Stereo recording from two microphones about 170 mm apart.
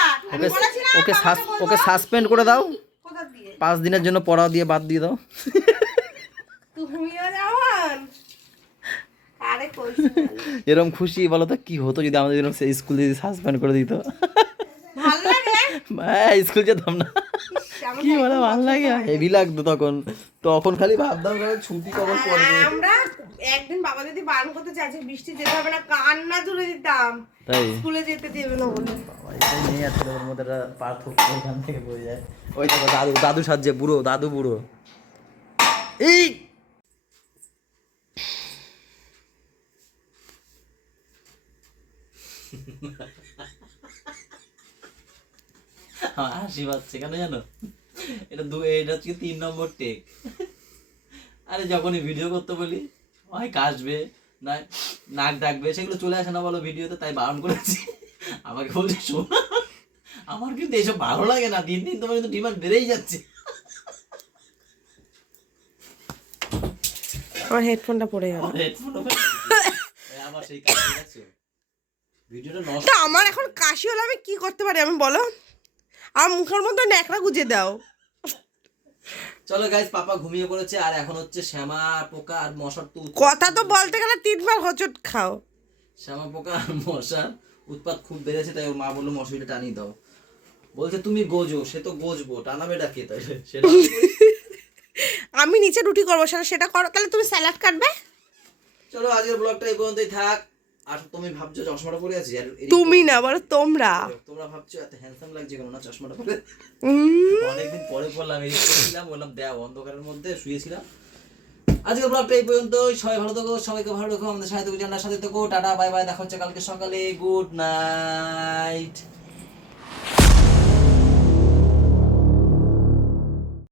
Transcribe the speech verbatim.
ওকে ওকে ওকে suspend করে দাও, পাঁচ দিনের জন্য পড়াও দিয়ে বাদ দিয়ে দাও। এরকম খুশি বলো তো কি হতো যদি আমাদের জন্য সেই স্কুল যদি সাসপেন্ড করে দিত। স্কুল যেতাম না, কি বলে ভালো লাগে, হেভি লাগতো তখন। তখন খালি ভাবতাম ছুটি কখন পড়বে। আমরা একদিন বাবা যদি বারণ করতে চাইছে বৃষ্টি যেতে হবে না, কান্না তুলে দিতাম স্কুলে যেতে দেবে না বলে। এটাই নিয়ে আসলে ওর মধ্যে একটা পার্থক্য ওখান থেকে বোঝা যায়। ওই দেখো দাদু, দাদু সাজছে বুড়ো, দাদু বুড়ো। এই হাসি পাচ্ছে কেন জানো? এটা দু এটা হচ্ছে তিন নম্বর টেক। আরে যখনই ভিডিও করতে বলি হয় কাশবে না নাক ডাকবে, সেগুলো চলে আসে না বলো ভিডিওতে, তাই বারণ করেছি। আমাকে বলছে শোনা, আমার কিন্তু এইসব ভালো লাগে না, দিন দিন তোমার কিন্তু ডিমান্ড বেড়েই যাচ্ছে। আমার হেডফোনটা পড়ে গেল। হেডফোনটা আমার সেই কাশি আছে ভিডিওটা নষ্ট। আমার এখন কাশি হলে আমি কি করতে পারি আমি বলো? আমার মুখের মধ্যে ন্যাকড়া গুজে দাও। চলো গাইস, পাপা ঘুমিয়ে পড়েছে, আর এখন হচ্ছে শ্যামা পোকা আর মশার তো কথা তো বলতে গেলে তিনবার হোঁচট খাও। শ্যামা পোকা আর মশার উৎপাত খুব বেড়েছে, তাই ওর মা বললো মশারিটা টানিয়ে দাও। বলছে তুমি গোজো, সে তো গোজবো, টানাবে ডাকে, তাই সেটা আমি নিচে রুটি করবো, সেটা সেটা করো। তাহলে তুমি স্যালাড কাটবে। চলো আজকের ব্লগটা এই পর্যন্তই থাক। আর তুমি ভাবছো চশমাটা পরে আছি, আর তুমি না বলো তোমরা তোমরা ভাবছো এত হ্যান্ডসাম লাগছে কেন না চশমাটা পরে। অনেকদিন পরে পড়লাম, এই করেছিলাম, বললাম দেখ অন্ধকারের মধ্যে শুয়েছিলাম। আজকের ব্লগটা এই পর্যন্তই। সবাই ভালো থাকো, সবাইকে ভালো রাখো, আমাদের সাথে জানার সাথে থাকো। টাটা বাই বাই, দেখা হচ্ছে কালকে সকালে। Good night.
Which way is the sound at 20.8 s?
25° right (ahead or behind).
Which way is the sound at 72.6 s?
10° left (ahead or behind).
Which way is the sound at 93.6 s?
10° left (ahead or behind).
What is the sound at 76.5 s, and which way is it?
A woman's voice, 35° left (ahead or behind).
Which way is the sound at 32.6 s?
20° left (ahead or behind).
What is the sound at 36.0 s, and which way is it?
Speech, 5° left (ahead or behind).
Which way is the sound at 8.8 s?
5° left (ahead or behind).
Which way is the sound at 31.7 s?
20° right (ahead or behind).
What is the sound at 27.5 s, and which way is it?
Cutlery, 10° left (ahead or behind).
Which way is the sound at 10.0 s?
5° left (ahead or behind).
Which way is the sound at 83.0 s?
15° left (ahead or behind).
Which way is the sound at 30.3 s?
Centre (ahead or behind).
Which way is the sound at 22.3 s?
45° right (ahead or behind).